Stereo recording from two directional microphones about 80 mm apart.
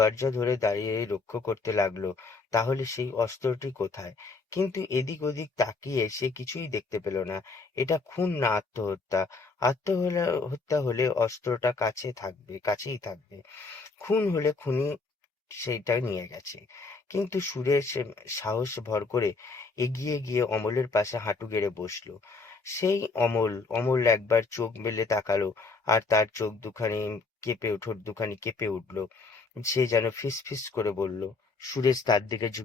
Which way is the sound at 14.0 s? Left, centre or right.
Left.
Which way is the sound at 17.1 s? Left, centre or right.
Left.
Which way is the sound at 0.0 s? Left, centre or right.
Left.